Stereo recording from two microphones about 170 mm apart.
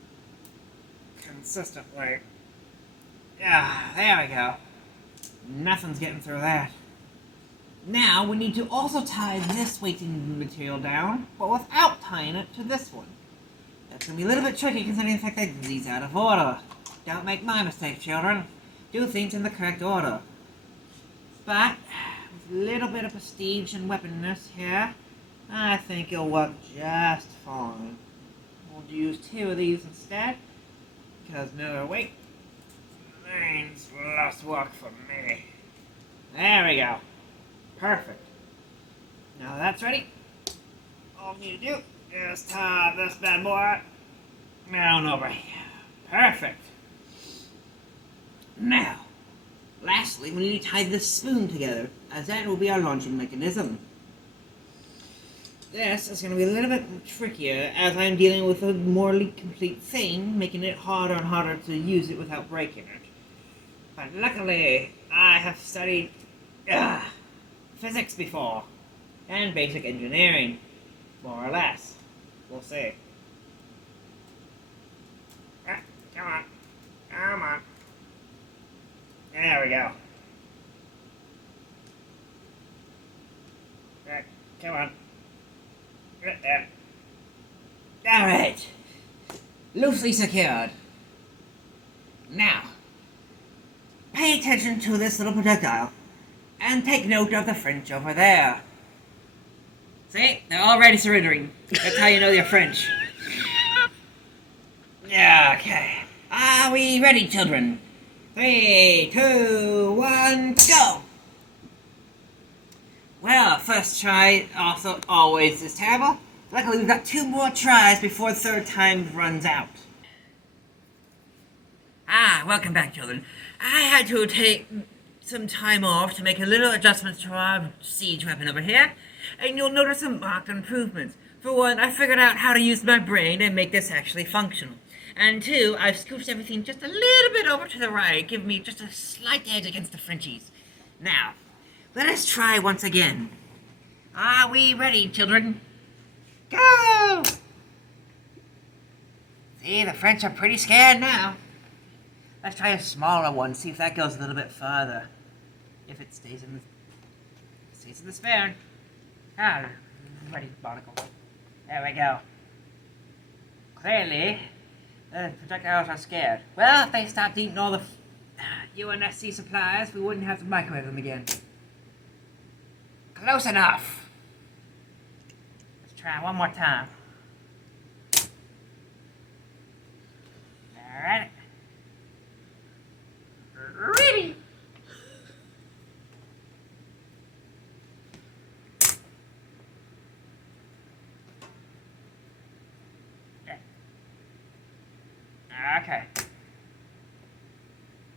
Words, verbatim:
consistently. Yeah, there we go. Nothing's getting through that. Now, we need to also tie this weighting material down, but without tying it to this one. That's going to be a little bit tricky considering the fact that these are out of order. Don't make my mistake, children. Do things in the correct order. But, with a little bit of prestige and weaponness here, I think it'll work just fine. We'll use two of these instead, because no weight means less work for me. There we go. Perfect. Now that's ready. All we need to do is tie this bad boy down over here. Perfect. Now, lastly, we need to tie this spoon together, as that will be our launching mechanism. This is going to be a little bit trickier, as I'm dealing with a morally complete thing, making it harder and harder to use it without breaking it. But luckily, I have studied uh, physics before, and basic engineering, more or less. We'll see. Ah, come on. Come on. There we go. Right, come on. Right there. Alright. Loosely secured. Now, pay attention to this little projectile, and take note of the French over there. See? They're already surrendering. That's how you know they're French. Yeah, okay. Are we ready, children? Three, two, one, go! Well, first try also always is terrible. Luckily, we've got two more tries before the third time runs out. Ah, welcome back, children. I had to take some time off to make a little adjustments to our siege weapon over here, and you'll notice some marked improvements. For one, I figured out how to use my brain and make this actually functional. And two, I've scooped everything just a little bit over to the right, giving me just a slight edge against the Frenchies. Now, let us try once again. Are we ready, children? Go! See, the French are pretty scared now. Let's try a smaller one, see if that goes a little bit further. If it stays in the, stays in the span. Ah, ready, barnacle. There we go. Clearly, the projectiles are scared. Well, if they stopped eating all the U N S C supplies, we wouldn't have to microwave them again. Close enough. Let's try one more time. Alright. Ready. Okay.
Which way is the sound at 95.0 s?
10° right (ahead or behind).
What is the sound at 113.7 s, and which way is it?
Speech, 10° right (ahead or behind).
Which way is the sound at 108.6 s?
40° right (ahead or behind).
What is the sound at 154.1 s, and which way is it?
A woman's voice, 25° right (ahead or behind).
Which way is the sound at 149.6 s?
25° right (ahead or behind).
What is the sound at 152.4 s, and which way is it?
Speech, 20° right (ahead or behind).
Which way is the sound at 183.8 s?
10° right (ahead or behind).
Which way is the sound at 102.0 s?
90° right.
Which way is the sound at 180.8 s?
15° right (ahead or behind).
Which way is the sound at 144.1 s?
15° right (ahead or behind).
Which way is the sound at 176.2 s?
20° right (ahead or behind).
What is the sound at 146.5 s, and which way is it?
Speech, 25° right (ahead or behind).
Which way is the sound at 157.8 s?
20° right (ahead or behind).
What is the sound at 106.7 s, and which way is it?
Speech, 5° right (ahead or behind).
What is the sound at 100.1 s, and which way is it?
Speech, 90° right.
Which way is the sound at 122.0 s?
5° right (ahead or behind).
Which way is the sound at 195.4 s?
10° right (ahead or behind).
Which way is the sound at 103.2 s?
90° right.